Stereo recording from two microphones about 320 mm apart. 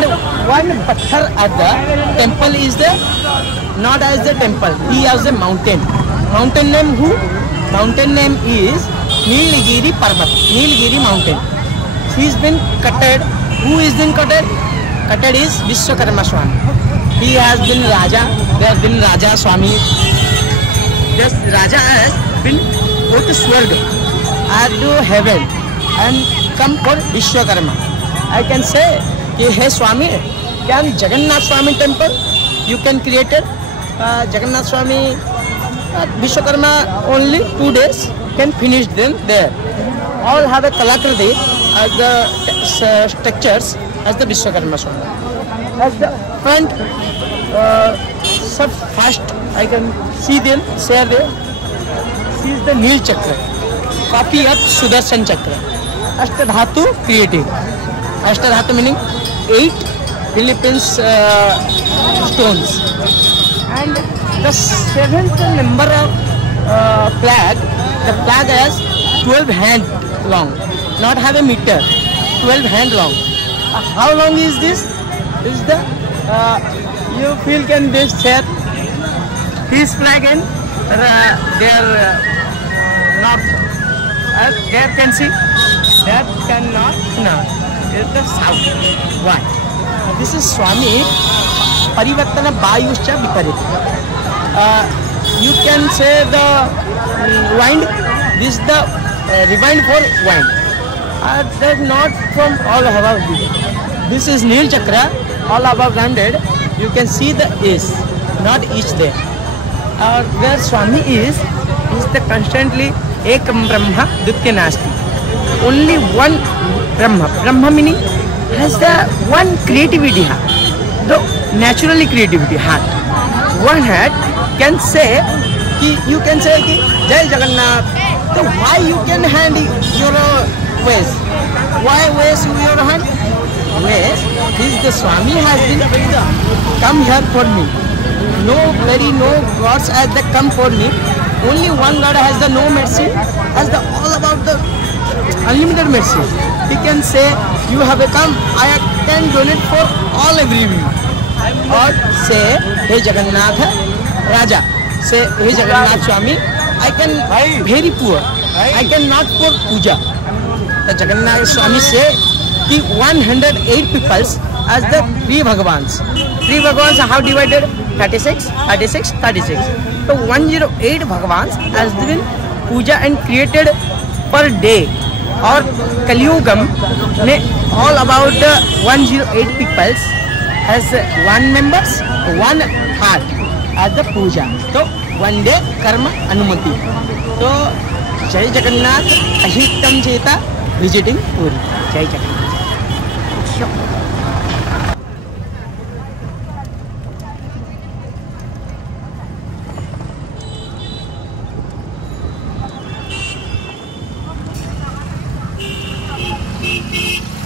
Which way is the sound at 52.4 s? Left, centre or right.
Centre.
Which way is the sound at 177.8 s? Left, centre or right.
Centre.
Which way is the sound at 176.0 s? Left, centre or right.
Centre.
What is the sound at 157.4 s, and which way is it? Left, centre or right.
Speech, centre.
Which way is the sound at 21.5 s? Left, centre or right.
Left.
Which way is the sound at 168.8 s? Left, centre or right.
Centre.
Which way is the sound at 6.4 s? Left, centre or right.
Centre.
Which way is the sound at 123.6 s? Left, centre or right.
Centre.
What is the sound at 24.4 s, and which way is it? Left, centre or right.
Speech, centre.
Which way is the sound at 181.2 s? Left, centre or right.
Centre.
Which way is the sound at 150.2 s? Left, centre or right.
Centre.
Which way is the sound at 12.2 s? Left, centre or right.
Centre.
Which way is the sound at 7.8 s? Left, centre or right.
Centre.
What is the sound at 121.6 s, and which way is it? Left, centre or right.
Speech, centre.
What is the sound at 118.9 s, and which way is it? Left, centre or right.
Speech, centre.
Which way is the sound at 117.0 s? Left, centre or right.
Centre.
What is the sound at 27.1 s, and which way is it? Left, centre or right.
Speech, centre.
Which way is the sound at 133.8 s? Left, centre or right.
Centre.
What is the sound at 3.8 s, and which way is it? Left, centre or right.
Speech, centre.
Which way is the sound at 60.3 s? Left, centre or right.
Centre.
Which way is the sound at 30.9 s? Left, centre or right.
Centre.